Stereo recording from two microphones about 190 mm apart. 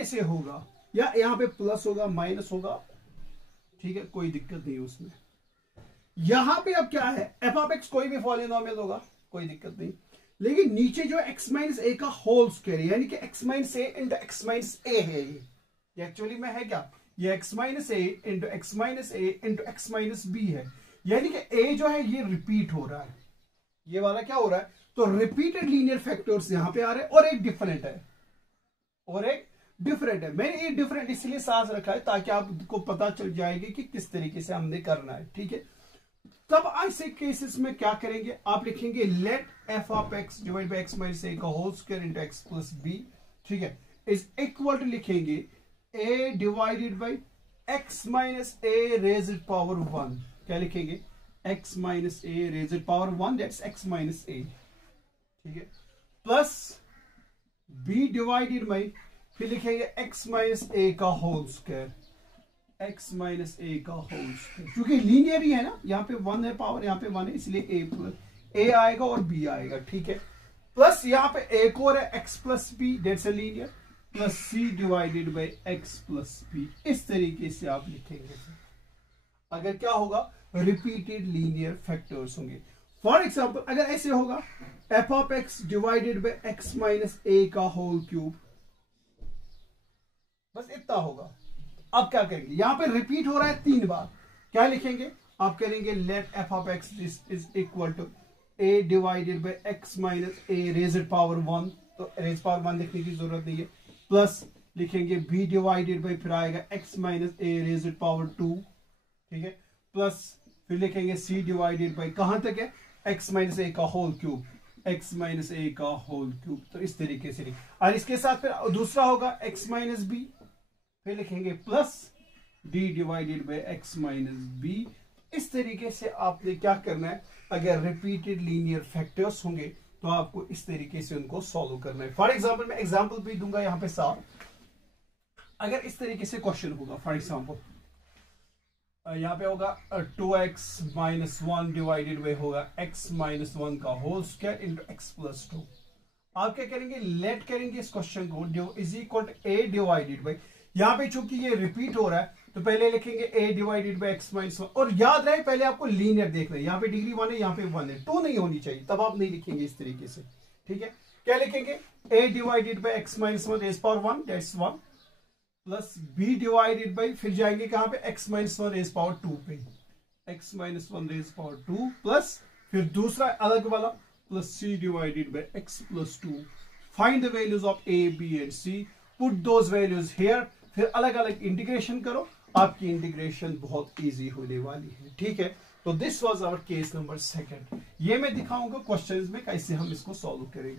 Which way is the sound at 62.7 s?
5° left (ahead or behind).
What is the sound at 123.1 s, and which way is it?
Speech, 5° left (ahead or behind).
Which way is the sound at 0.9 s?
10° right (ahead or behind).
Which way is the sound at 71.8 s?
10° right (ahead or behind).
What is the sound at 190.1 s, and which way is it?
Speech, 25° right (ahead or behind).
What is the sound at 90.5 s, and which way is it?
Speech, 15° right (ahead or behind).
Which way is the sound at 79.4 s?
10° right (ahead or behind).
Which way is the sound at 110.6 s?
Centre (ahead or behind).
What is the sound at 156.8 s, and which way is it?
Speech, 15° right (ahead or behind).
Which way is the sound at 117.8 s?
10° right (ahead or behind).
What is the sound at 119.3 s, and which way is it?
Speech, 10° right (ahead or behind).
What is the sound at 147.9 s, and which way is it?
Speech, 10° right (ahead or behind).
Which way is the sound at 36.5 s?
10° right (ahead or behind).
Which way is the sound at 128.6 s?
10° right (ahead or behind).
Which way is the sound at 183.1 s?
15° right (ahead or behind).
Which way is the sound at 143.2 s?
10° right (ahead or behind).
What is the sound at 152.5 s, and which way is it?
Speech, 15° right (ahead or behind).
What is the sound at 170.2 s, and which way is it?
Speech, 5° right (ahead or behind).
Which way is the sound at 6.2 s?
10° right (ahead or behind).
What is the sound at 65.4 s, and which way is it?
Speech, centre (ahead or behind).